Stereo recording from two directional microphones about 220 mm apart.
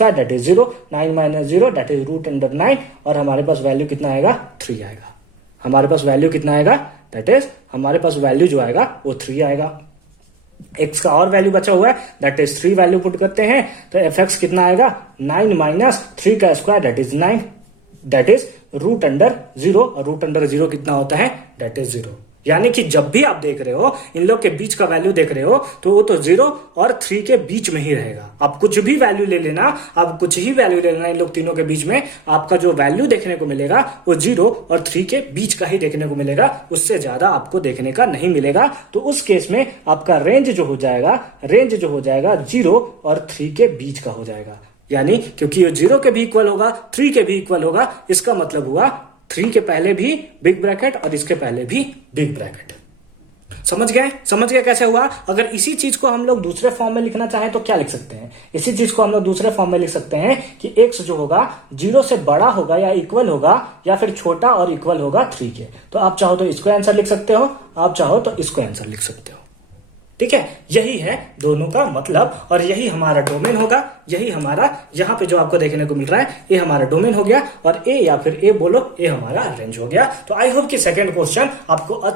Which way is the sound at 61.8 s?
30° right (ahead or behind).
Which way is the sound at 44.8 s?
45° right (ahead or behind).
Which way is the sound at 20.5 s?
40° right (ahead or behind).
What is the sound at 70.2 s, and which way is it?
Speech, 40° right (ahead or behind).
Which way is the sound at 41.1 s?
40° right (ahead or behind).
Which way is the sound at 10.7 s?
40° right (ahead or behind).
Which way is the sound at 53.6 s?
45° right (ahead or behind).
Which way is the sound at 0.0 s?
35° right (ahead or behind).